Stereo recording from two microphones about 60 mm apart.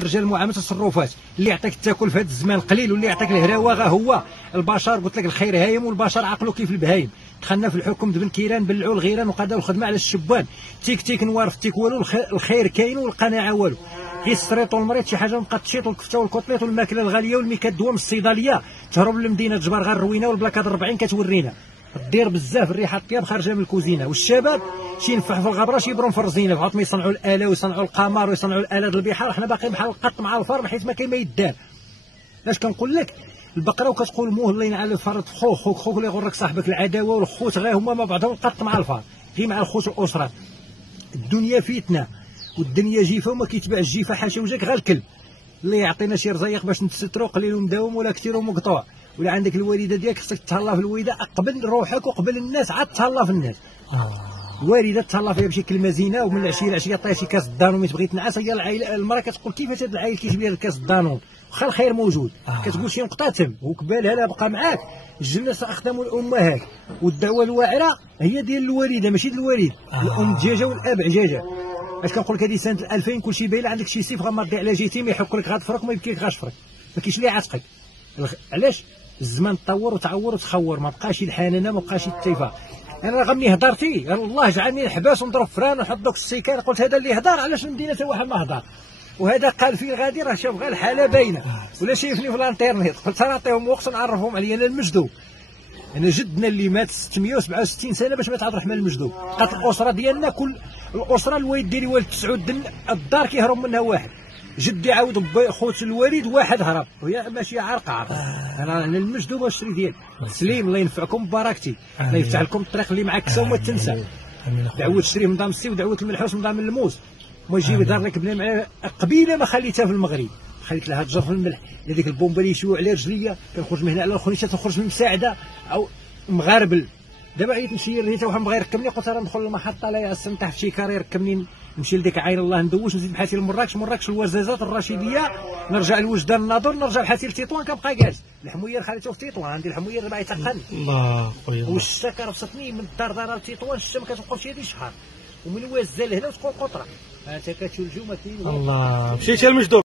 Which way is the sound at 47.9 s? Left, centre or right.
Left.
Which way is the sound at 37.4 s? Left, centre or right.
Left.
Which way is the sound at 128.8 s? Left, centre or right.
Left.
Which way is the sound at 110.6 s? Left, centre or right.
Left.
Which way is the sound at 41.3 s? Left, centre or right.
Left.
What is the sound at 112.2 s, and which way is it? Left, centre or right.
Speech, left.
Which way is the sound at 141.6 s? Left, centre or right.
Left.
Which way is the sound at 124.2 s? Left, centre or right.
Left.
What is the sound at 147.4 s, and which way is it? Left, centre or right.
A man's voice, left.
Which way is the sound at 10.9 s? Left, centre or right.
Left.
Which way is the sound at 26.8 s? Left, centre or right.
Left.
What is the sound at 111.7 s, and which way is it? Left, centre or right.
Speech, left.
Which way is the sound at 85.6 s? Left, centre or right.
Left.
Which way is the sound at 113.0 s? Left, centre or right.
Left.